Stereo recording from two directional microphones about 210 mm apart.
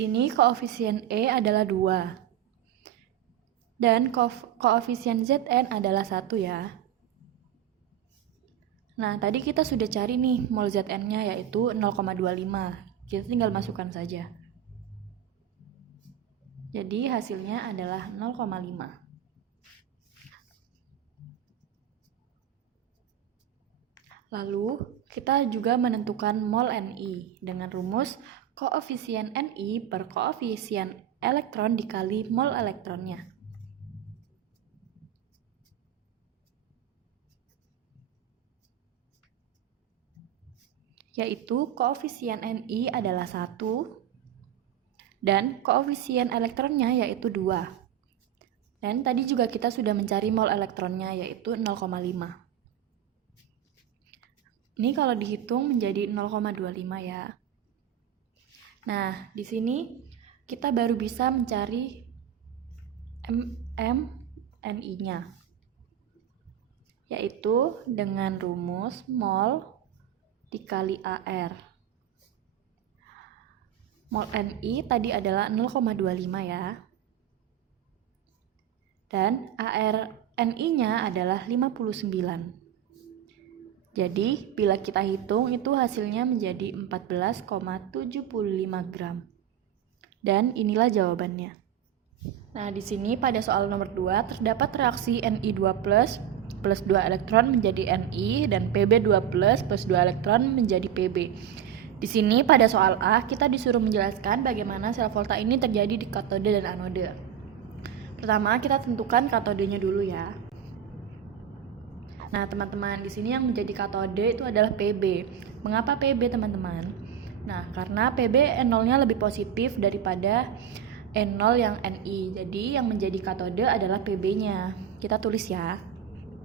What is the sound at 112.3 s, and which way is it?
A woman's voice, 55° right (ahead or behind).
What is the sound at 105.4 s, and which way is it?
A woman's voice, 50° right (ahead or behind).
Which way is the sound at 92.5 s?
35° right (ahead or behind).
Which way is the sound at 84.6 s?
55° right (ahead or behind).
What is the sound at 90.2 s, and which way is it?
A woman's voice, 55° right (ahead or behind).